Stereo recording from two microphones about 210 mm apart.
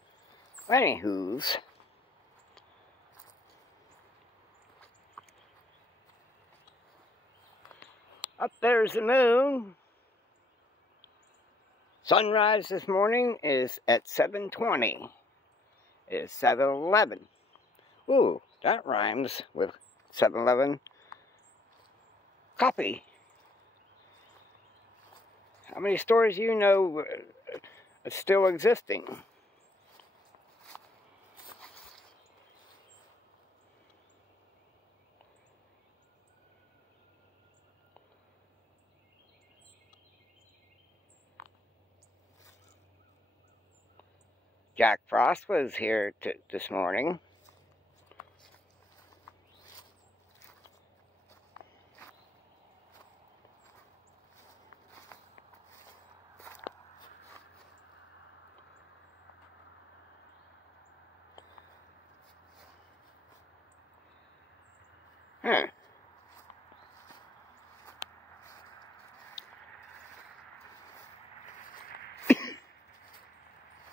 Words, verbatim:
Anywho's, up there's the moon. Sunrise this morning is at seven twenty. It's seven eleven. Ooh, that rhymes with seven eleven coffee. How many stores do you know are still existing? Jack Frost was here t this morning. Huh.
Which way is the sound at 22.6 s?
5° left (ahead or behind).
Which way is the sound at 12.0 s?
25° left (ahead or behind).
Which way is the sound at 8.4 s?
10° left (ahead or behind).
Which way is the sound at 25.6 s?
5° left (ahead or behind).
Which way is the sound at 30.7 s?
10° left (ahead or behind).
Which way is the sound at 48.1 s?
10° left (ahead or behind).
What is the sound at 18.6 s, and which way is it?
Speech, 30° left (ahead or behind).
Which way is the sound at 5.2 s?
5° left (ahead or behind).